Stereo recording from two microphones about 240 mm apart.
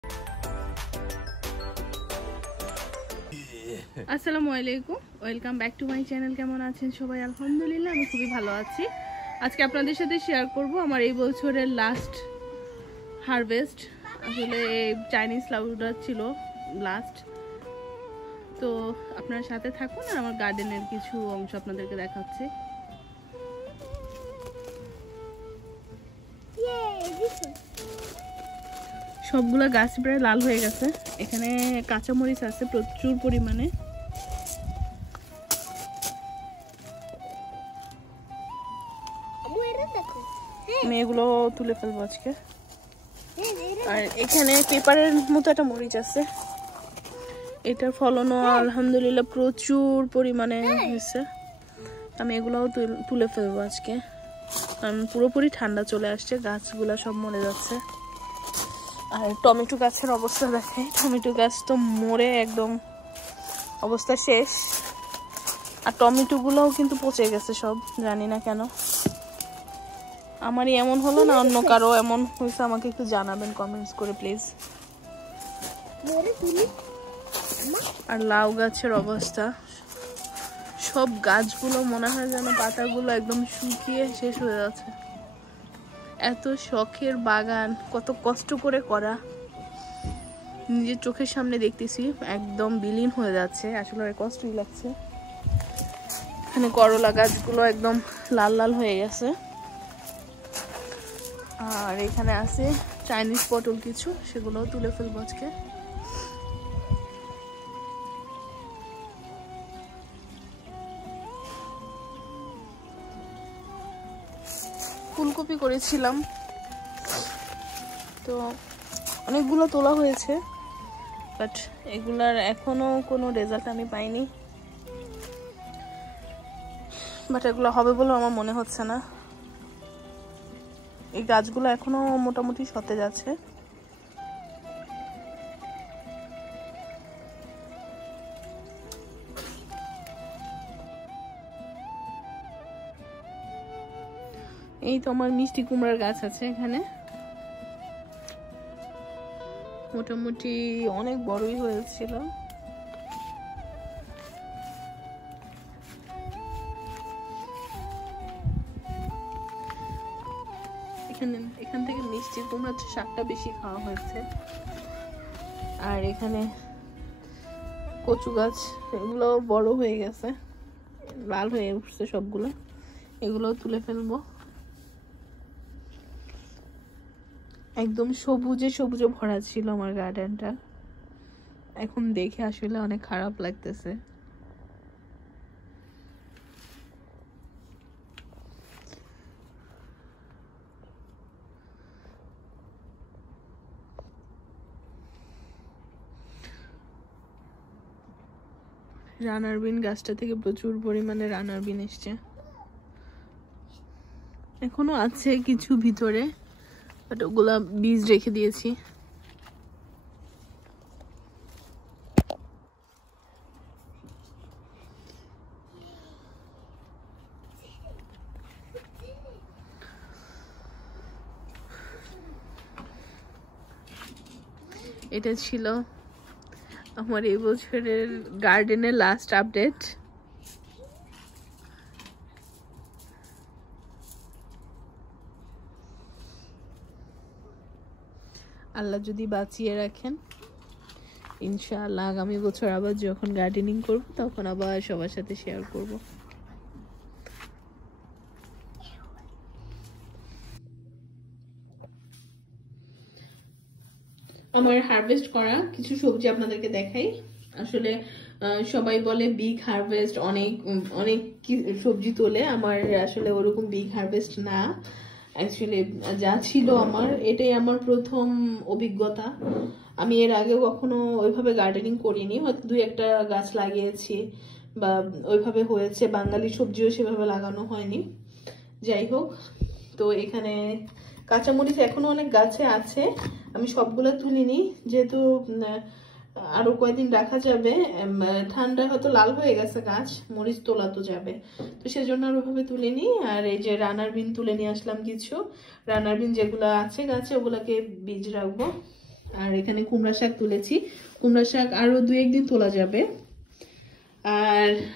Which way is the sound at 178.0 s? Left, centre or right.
Centre.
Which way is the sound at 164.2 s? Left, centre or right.
Centre.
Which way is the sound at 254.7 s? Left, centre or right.
Centre.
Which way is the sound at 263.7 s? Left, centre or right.
Centre.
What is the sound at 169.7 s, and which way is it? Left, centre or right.
Speech, centre.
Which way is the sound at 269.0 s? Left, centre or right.
Centre.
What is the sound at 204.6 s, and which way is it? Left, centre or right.
Speech, centre.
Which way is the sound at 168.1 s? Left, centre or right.
Centre.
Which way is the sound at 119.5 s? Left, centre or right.
Centre.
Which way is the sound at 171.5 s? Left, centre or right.
Centre.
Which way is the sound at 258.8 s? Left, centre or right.
Centre.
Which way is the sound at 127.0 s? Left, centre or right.
Centre.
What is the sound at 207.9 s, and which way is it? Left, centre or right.
Speech, centre.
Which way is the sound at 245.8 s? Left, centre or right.
Centre.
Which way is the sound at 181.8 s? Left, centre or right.
Centre.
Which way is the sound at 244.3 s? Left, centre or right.
Centre.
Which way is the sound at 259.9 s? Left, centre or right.
Centre.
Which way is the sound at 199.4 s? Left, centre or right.
Centre.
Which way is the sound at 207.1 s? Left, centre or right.
Centre.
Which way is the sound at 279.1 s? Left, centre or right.
Centre.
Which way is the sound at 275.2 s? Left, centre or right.
Centre.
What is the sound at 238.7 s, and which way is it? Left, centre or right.
Speech, centre.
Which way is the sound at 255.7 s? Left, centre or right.
Centre.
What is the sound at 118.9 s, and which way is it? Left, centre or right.
Music, centre.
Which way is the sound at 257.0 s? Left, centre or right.
Right.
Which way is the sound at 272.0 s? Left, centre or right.
Centre.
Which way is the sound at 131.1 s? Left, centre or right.
Centre.